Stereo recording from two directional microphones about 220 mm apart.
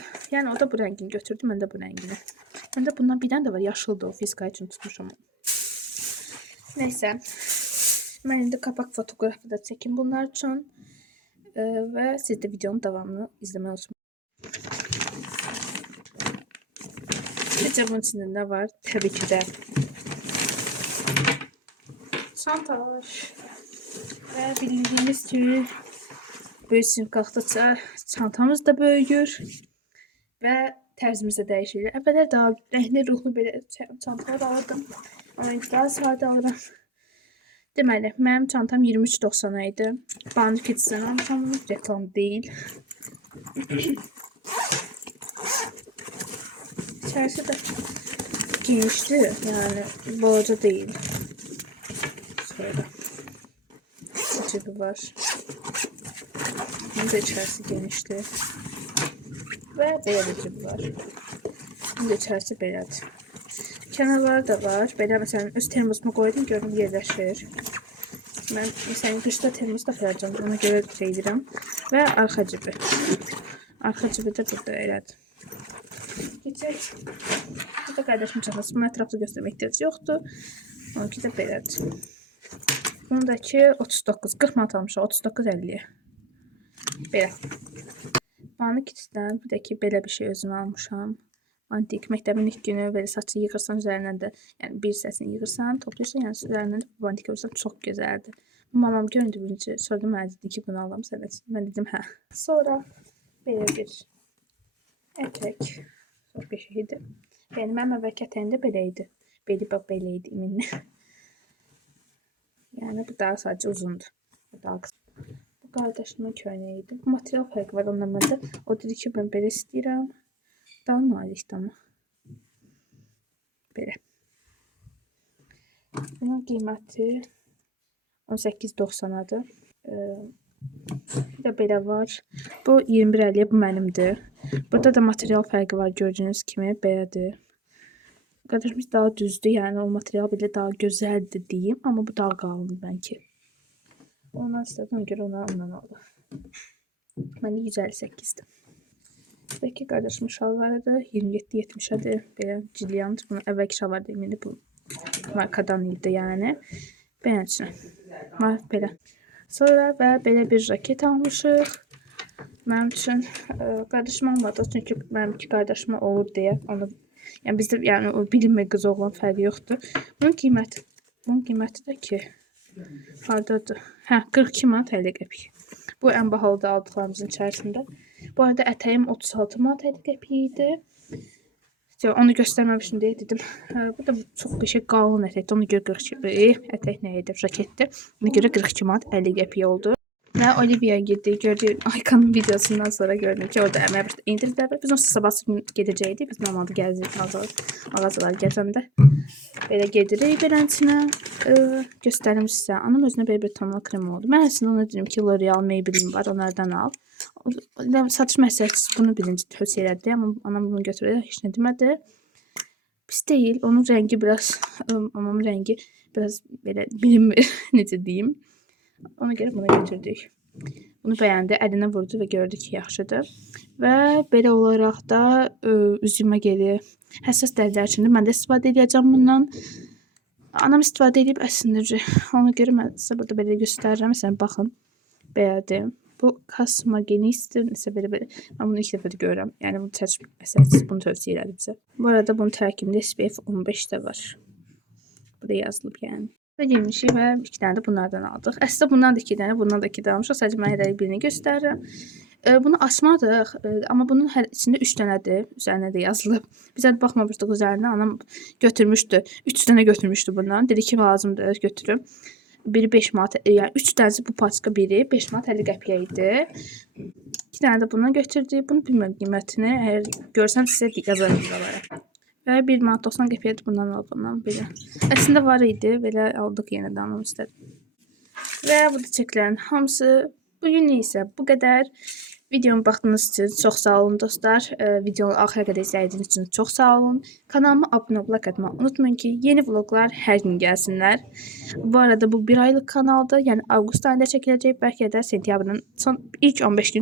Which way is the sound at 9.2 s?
45° right (ahead or behind).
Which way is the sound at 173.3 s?
50° right (ahead or behind).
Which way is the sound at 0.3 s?
50° right (ahead or behind).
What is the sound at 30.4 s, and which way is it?
Speech, 45° right (ahead or behind).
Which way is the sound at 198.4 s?
45° right (ahead or behind).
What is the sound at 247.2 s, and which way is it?
A woman's voice, 50° right (ahead or behind).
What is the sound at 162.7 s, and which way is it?
Speech, 50° right (ahead or behind).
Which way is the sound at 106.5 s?
35° right (ahead or behind).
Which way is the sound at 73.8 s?
45° right (ahead or behind).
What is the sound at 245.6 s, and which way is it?
Speech, 30° right (ahead or behind).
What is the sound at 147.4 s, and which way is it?
Speech, 40° right (ahead or behind).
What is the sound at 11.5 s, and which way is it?
A woman's voice, 40° right (ahead or behind).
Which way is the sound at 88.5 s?
45° right (ahead or behind).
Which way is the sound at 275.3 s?
45° right (ahead or behind).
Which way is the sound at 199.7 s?
45° right (ahead or behind).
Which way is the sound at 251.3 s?
40° right (ahead or behind).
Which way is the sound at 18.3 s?
40° right (ahead or behind).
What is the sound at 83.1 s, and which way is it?
Speech, 50° right (ahead or behind).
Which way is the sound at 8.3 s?
25° right (ahead or behind).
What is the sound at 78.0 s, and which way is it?
Speech, 45° right (ahead or behind).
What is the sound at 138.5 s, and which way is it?
Speech, 35° right (ahead or behind).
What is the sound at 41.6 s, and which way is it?
Speech, 40° right (ahead or behind).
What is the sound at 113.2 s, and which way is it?
Speech, 40° right (ahead or behind).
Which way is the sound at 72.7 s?
45° right (ahead or behind).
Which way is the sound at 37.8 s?
45° right (ahead or behind).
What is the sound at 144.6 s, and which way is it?
Speech, 50° right (ahead or behind).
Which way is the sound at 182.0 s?
45° right (ahead or behind).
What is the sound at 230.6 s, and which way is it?
A woman's voice, 45° right (ahead or behind).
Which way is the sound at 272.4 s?
50° right (ahead or behind).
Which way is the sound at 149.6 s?
45° right (ahead or behind).